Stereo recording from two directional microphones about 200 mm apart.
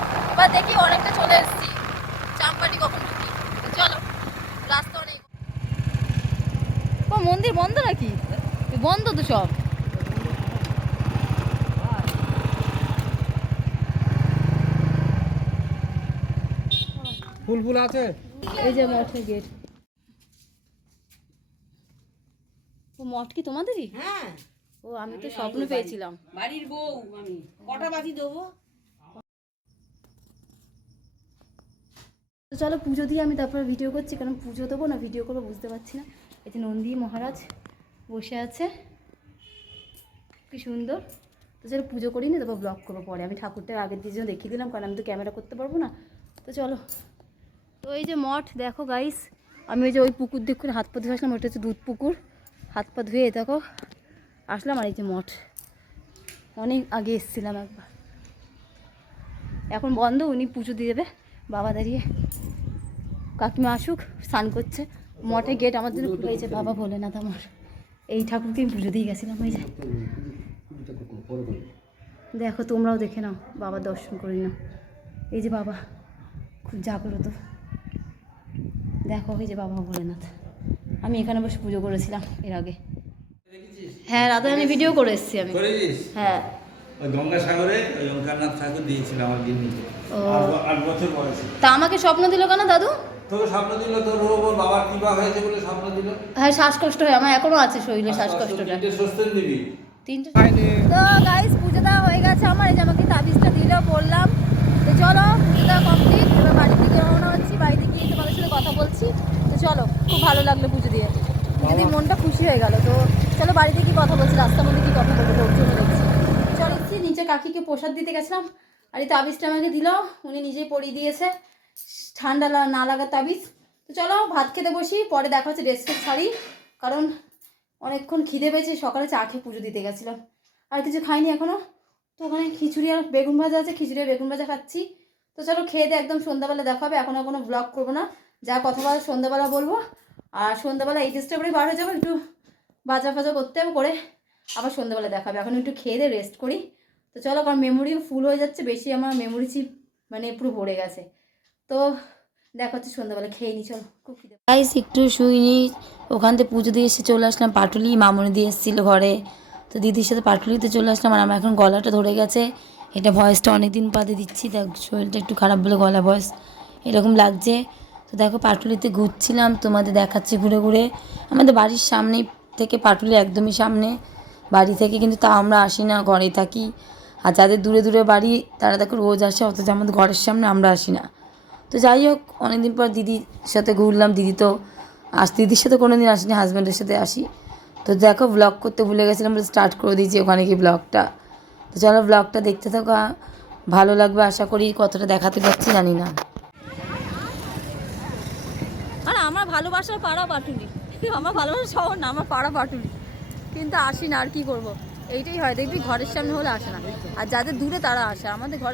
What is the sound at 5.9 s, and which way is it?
Vehicle, 50° left (ahead or behind).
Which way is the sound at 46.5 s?
20° left (ahead or behind).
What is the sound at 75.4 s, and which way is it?
Speech, centre (ahead or behind).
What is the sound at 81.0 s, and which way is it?
Speech, 5° right (ahead or behind).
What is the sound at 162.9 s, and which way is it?
Speech, 45° right (ahead or behind).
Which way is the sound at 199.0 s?
25° left (ahead or behind).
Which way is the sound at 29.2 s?
10° left (ahead or behind).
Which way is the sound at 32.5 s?
15° left (ahead or behind).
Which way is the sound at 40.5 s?
5° right (ahead or behind).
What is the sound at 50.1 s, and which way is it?
A woman's voice, 25° left (ahead or behind).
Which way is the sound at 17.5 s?
55° left (ahead or behind).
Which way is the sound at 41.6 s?
15° left (ahead or behind).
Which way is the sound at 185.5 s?
20° right (ahead or behind).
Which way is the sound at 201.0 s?
25° left (ahead or behind).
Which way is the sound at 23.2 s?
30° left (ahead or behind).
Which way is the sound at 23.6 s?
5° left (ahead or behind).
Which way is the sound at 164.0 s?
40° right (ahead or behind).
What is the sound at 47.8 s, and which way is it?
A woman's voice, centre (ahead or behind).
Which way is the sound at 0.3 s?
15° left (ahead or behind).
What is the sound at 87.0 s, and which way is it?
A man's voice, 55° right (ahead or behind).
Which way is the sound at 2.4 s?
15° left (ahead or behind).